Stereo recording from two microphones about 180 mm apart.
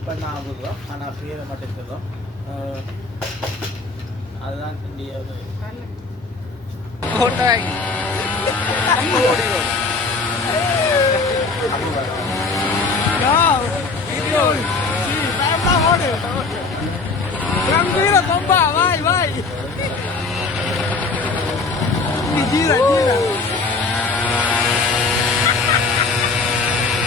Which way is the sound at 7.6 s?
10° left (ahead or behind).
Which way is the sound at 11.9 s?
20° left (ahead or behind).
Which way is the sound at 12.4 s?
Centre (ahead or behind).